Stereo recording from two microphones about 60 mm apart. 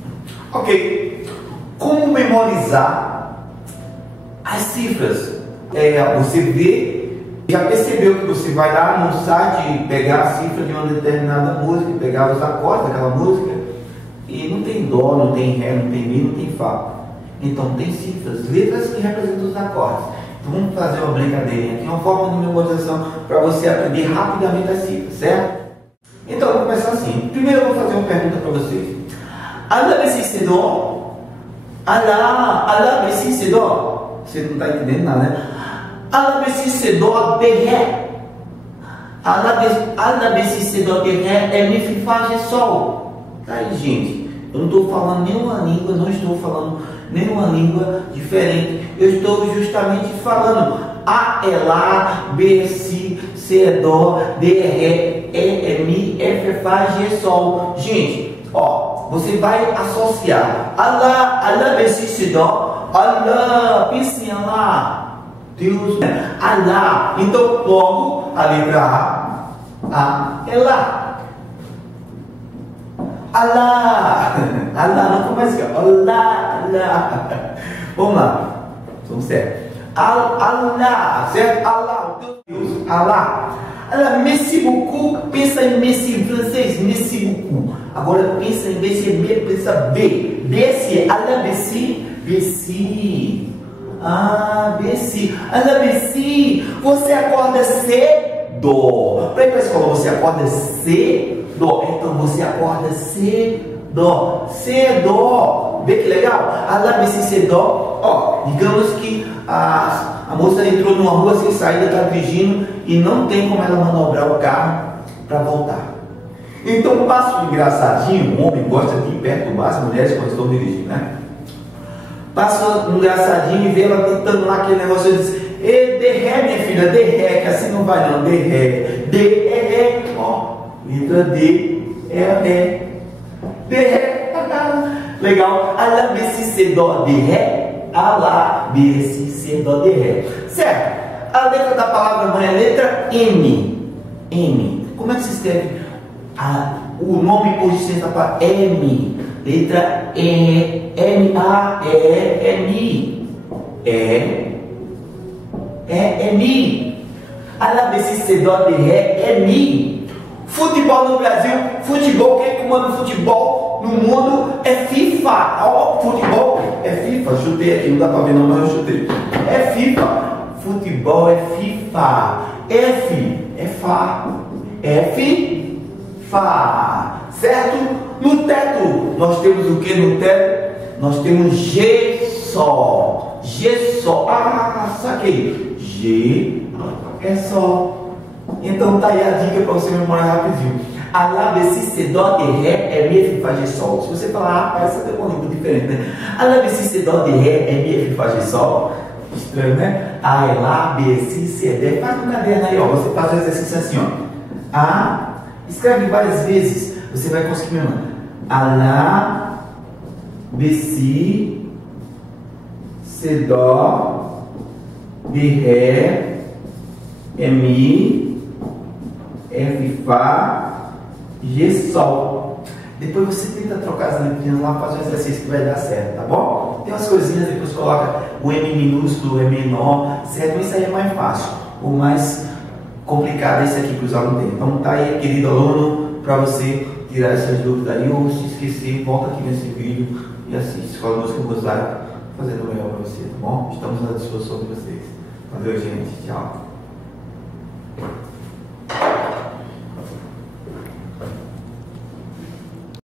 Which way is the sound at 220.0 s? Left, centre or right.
Centre.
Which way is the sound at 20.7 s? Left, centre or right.
Centre.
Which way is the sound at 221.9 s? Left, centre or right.
Centre.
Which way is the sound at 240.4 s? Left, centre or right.
Centre.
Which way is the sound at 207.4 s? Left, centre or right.
Centre.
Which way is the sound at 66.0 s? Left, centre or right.
Centre.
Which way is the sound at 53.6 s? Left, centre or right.
Centre.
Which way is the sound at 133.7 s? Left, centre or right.
Centre.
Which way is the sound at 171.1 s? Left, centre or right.
Centre.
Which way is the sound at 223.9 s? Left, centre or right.
Centre.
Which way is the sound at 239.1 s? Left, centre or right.
Centre.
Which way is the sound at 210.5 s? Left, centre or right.
Right.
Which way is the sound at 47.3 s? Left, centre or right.
Centre.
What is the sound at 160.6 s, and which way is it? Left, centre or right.
A man's voice, centre.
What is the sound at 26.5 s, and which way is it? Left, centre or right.
Speech, centre.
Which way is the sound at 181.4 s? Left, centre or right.
Centre.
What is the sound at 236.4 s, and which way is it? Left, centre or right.
A man's voice, centre.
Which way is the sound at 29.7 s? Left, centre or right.
Centre.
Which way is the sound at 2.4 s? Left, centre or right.
Centre.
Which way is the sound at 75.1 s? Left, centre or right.
Centre.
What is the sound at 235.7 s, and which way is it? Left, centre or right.
Mantra, centre.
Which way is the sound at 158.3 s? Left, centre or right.
Centre.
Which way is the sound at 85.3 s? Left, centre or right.
Centre.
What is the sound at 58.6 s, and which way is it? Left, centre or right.
A man's voice, centre.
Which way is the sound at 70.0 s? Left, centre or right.
Centre.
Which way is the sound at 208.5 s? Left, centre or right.
Centre.